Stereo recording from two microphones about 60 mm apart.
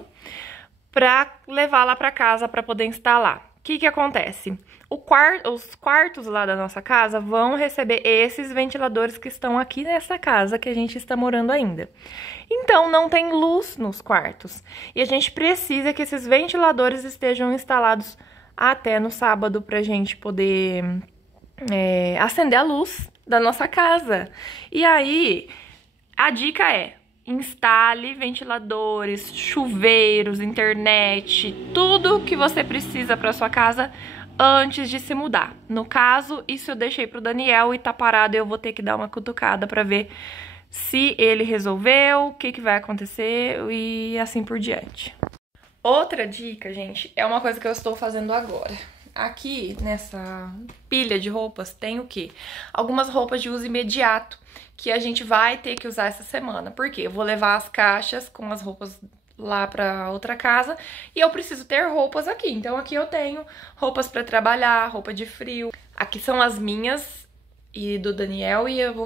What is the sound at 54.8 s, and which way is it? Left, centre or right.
A woman's voice, left.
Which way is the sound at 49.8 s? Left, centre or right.
Right.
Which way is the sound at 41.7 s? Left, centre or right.
Left.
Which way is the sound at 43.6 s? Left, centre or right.
Left.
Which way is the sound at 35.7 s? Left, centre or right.
Left.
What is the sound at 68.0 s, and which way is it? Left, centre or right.
Speech, left.